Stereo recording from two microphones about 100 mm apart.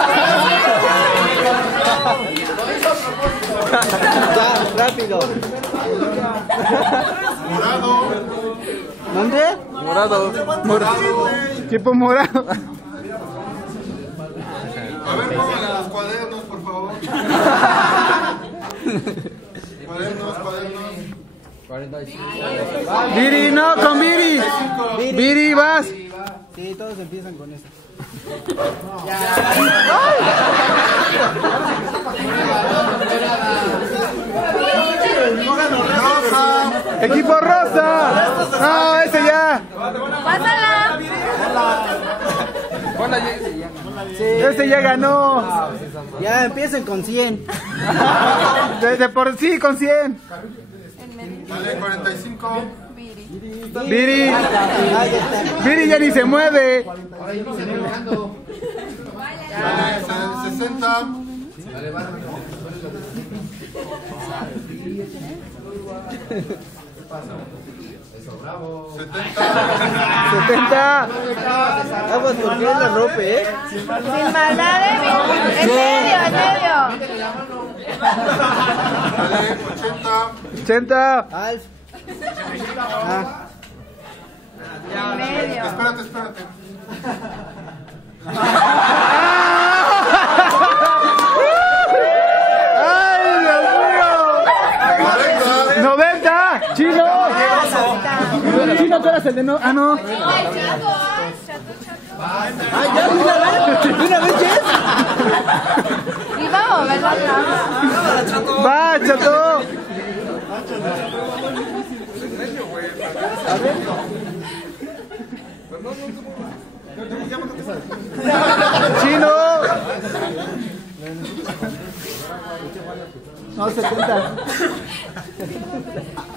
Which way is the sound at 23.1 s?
15° left (ahead or behind).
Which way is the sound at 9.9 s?
40° left (ahead or behind).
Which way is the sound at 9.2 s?
25° left (ahead or behind).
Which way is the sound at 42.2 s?
30° left (ahead or behind).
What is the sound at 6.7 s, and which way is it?
Speech, 30° left (ahead or behind).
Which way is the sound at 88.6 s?
25° left (ahead or behind).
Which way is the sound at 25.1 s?
Centre (ahead or behind).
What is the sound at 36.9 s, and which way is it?
A man's voice, centre (ahead or behind).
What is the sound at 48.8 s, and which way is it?
A man's voice, 5° right (ahead or behind).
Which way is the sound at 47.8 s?
10° left (ahead or behind).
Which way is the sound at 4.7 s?
25° left (ahead or behind).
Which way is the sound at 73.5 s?
10° left (ahead or behind).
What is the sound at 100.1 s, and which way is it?
Speech, 25° left (ahead or behind).